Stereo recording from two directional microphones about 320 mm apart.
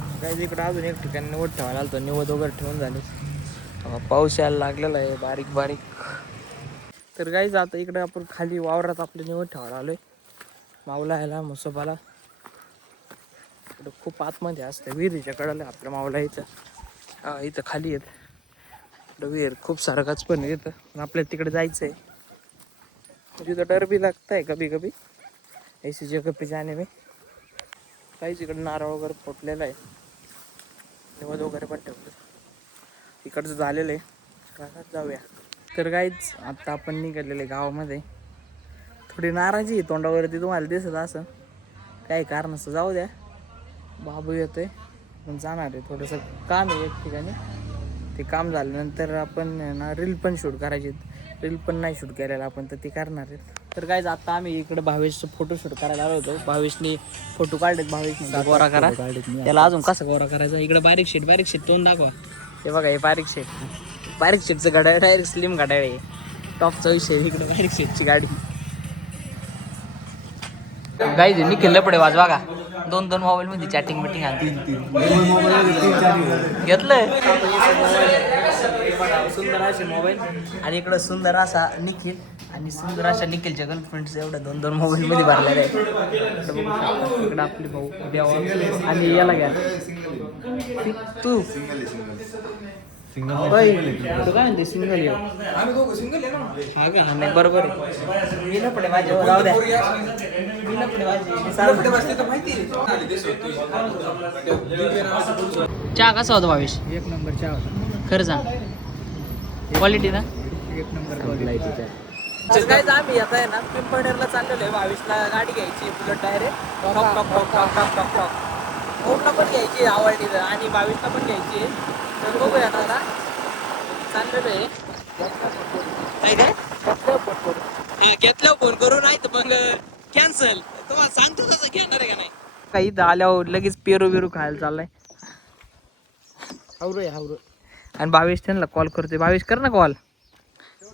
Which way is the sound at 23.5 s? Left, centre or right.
Centre.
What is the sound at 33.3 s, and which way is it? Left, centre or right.
Speech, centre.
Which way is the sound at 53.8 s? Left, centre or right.
Centre.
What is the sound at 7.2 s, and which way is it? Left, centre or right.
Speech, centre.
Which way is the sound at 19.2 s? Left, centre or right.
Centre.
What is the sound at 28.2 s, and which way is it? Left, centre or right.
Speech, centre.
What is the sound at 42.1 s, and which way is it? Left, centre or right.
Speech, centre.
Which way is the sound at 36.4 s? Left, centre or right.
Centre.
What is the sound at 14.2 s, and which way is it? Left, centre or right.
Speech, centre.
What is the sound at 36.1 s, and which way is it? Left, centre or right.
Speech, centre.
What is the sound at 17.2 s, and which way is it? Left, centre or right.
Speech, centre.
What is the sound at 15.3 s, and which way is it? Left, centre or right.
Speech, centre.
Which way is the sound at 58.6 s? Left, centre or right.
Right.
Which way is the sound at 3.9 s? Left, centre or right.
Centre.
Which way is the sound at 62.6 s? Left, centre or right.
Centre.